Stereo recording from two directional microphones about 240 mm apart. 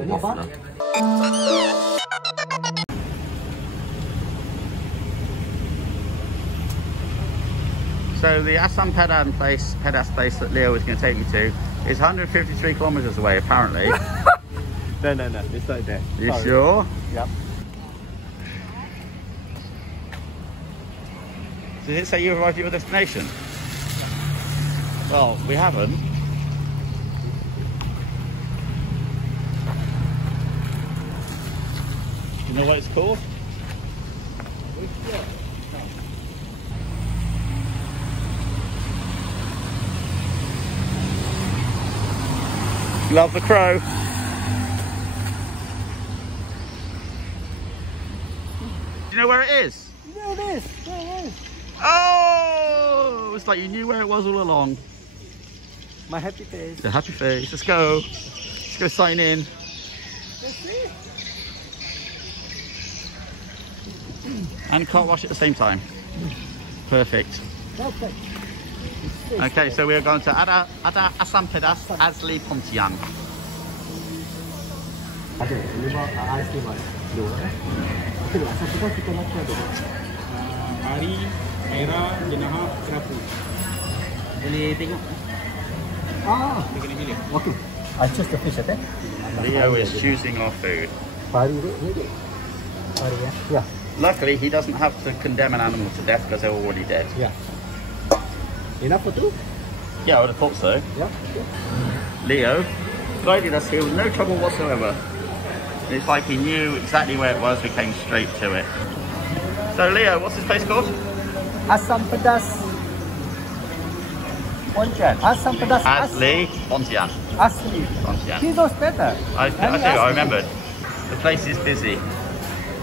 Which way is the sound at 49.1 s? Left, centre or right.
Centre.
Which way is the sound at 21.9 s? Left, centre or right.
Centre.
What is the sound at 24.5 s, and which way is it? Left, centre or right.
Vehicle, centre.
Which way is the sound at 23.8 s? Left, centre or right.
Centre.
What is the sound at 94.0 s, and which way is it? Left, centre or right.
Speech, centre.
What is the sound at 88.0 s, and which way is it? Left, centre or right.
Speech, left.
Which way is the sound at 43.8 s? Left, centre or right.
Centre.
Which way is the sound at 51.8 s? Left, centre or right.
Centre.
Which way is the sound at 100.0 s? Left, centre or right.
Centre.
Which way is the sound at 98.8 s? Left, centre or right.
Right.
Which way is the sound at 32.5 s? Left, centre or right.
Right.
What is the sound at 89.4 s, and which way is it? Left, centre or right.
Speech, centre.